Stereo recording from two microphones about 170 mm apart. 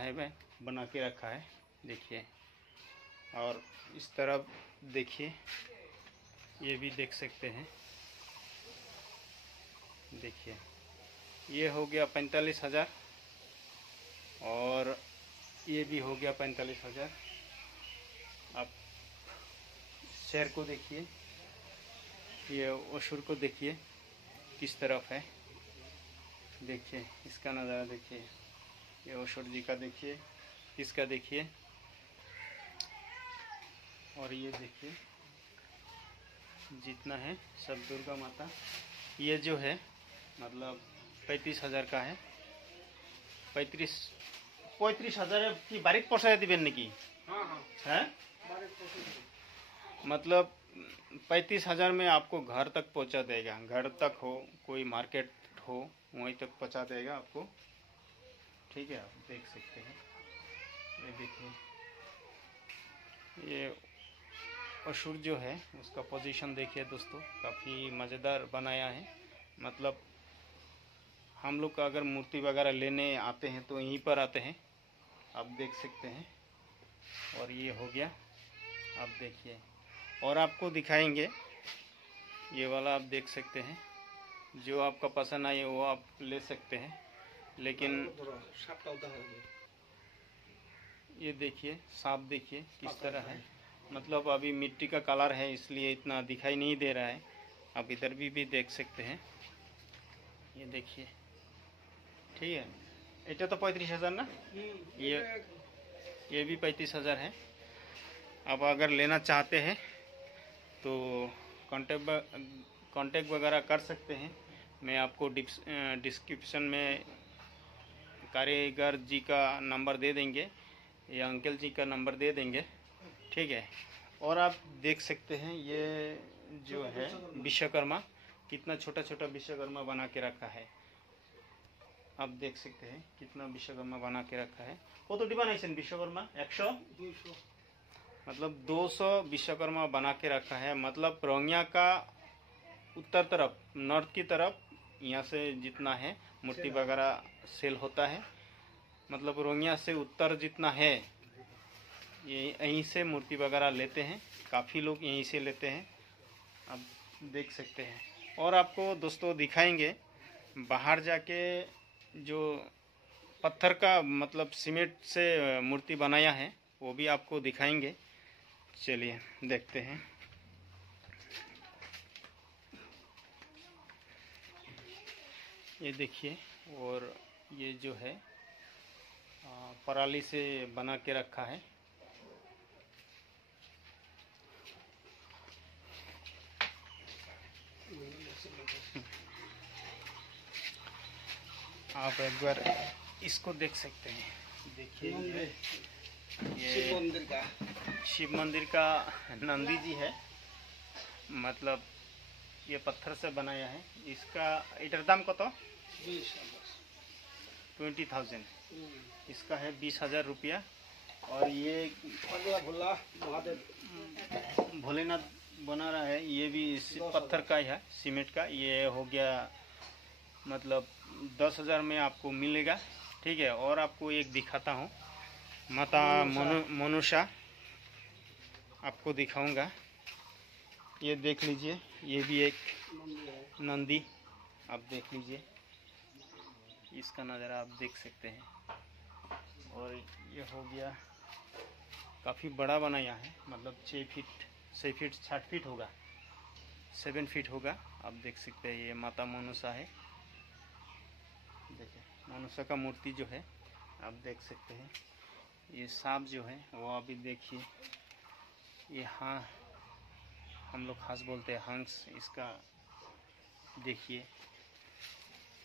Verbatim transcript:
है बना के रखा है, देखिए। और इस तरफ देखिए, ये भी देख सकते हैं, देखिए ये हो गया पैंतालीस हज़ार और ये भी हो गया पैंतालीस हज़ार। आप शेर को देखिए, ये असुर को देखिए किस तरफ है, देखिए इसका नज़ारा देखिए। ये असुर जी का देखिए, इसका देखिए, और ये देखिए जितना है सब दुर्गा माता। ये जो है मतलब पैंतीस हज़ार का है, पैंतीस पैंतीस हज़ार की बारीक पसाया दिबेन निकी है, मतलब पैंतीस हज़ार में आपको घर तक पहुंचा देगा। घर तक हो, कोई मार्केट हो, वहीं तक पहुंचा देगा आपको, ठीक है। आप देख सकते हैं, ये देखिए ये असुर जो है उसका पोजीशन देखिए दोस्तों, काफ़ी मज़ेदार बनाया है। मतलब हम लोग का अगर मूर्ति वगैरह लेने आते हैं तो यहीं पर आते हैं, आप देख सकते हैं। और ये हो गया, आप देखिए, और आपको दिखाएंगे ये वाला, आप देख सकते हैं। जो आपका पसंद आए वो आप ले सकते हैं, लेकिन ये देखिए सांप देखिए किस तरह है। मतलब अभी मिट्टी का कलर है इसलिए इतना दिखाई नहीं दे रहा है। आप इधर भी भी देख सकते हैं, ये देखिए, ठीक है। এটা तो पैंतीस हज़ार ना, ये ये भी पैंतीस हज़ार है। अब अगर लेना चाहते हैं तो कांटेक्ट कांटेक्ट वगैरह कर सकते हैं। मैं आपको डिस्क्रिप्शन में कारीगर जी का नंबर दे देंगे या अंकल जी का नंबर दे देंगे, ठीक है। और आप देख सकते हैं ये जो है विश्वकर्मा, कितना छोटा छोटा विश्वकर्मा बना के रखा है। आप देख सकते हैं कितना विश्वकर्मा बना के रखा है। वो तो डिबानाइशन विश्वकर्मा एक सौ मतलब दो सौ विश्वकर्मा बना के रखा है। मतलब रोंगिया का उत्तर तरफ, नॉर्थ की तरफ, यहाँ से जितना है मूर्ति वगैरह सेल होता है, मतलब रोंगिया से उत्तर जितना है ये यहीं से मूर्ति वगैरह लेते हैं। काफ़ी लोग यहीं से लेते हैं, आप देख सकते हैं। और आपको दोस्तों दिखाएंगे बाहर जाके जो पत्थर का मतलब सीमेंट से मूर्ति बनाया है, वो भी आपको दिखाएंगे। चलिए देखते हैं। ये देखिए, और ये जो है पराली से बना के रखा है। आप एक बार इसको देख सकते हैं, देखिए ये शिव मंदिर का शिव मंदिर का नंदी जी है। मतलब ये पत्थर से बनाया है। इसका इटर दाम कत ट्वेंटी थाउजेंड, इसका है बीस हजार रुपया। और ये भोला महादेव भोलेनाथ बना रहा है, ये भी पत्थर का ही है, सीमेंट का। ये हो गया मतलब दस हजार में आपको मिलेगा, ठीक है। और आपको एक दिखाता हूँ, माता मनु मनुषा आपको दिखाऊंगा। ये देख लीजिए, ये भी एक नंदी, आप देख लीजिए, इसका नज़ारा आप देख सकते हैं। और ये हो गया, काफ़ी बड़ा बनाया है, मतलब छः फीट छः फीट साठ फीट होगा, सेवन फीट होगा। आप देख सकते हैं ये माता मनुषा है। देखिए मनुष्य का मूर्ति जो है आप देख सकते हैं। ये सांप जो है वो अभी देखिए, ये हाँ हम लोग खास बोलते हैं हंस, इसका देखिए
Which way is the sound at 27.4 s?
15° right (ahead or behind).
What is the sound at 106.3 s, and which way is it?
Speech, 5° right (ahead or behind).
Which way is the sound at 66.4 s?
10° right (ahead or behind).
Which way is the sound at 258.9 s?
20° right (ahead or behind).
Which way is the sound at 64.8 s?
10° right (ahead or behind).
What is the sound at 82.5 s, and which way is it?
A man's voice, 5° right (ahead or behind).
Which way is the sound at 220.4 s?
10° right (ahead or behind).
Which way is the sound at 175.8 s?
Centre (ahead or behind).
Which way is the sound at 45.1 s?
20° right (ahead or behind).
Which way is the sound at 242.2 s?
15° right (ahead or behind).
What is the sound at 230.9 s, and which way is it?
Speech, centre (ahead or behind).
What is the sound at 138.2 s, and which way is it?
A man's voice, 10° right (ahead or behind).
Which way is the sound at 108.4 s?
Centre (ahead or behind).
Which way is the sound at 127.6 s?
10° right (ahead or behind).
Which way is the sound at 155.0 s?
5° right (ahead or behind).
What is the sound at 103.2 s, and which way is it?
Speech, centre (ahead or behind).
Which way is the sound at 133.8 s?
10° right (ahead or behind).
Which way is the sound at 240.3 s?
20° right (ahead or behind).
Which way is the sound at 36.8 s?
15° right (ahead or behind).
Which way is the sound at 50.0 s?
10° right (ahead or behind).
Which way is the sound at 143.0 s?
10° right (ahead or behind).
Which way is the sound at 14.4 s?
10° right (ahead or behind).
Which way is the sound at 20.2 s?
20° right (ahead or behind).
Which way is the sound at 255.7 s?
15° right (ahead or behind).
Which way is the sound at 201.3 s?
15° right (ahead or behind).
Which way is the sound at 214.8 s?
5° right (ahead or behind).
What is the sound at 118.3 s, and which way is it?
Speech, 5° right (ahead or behind).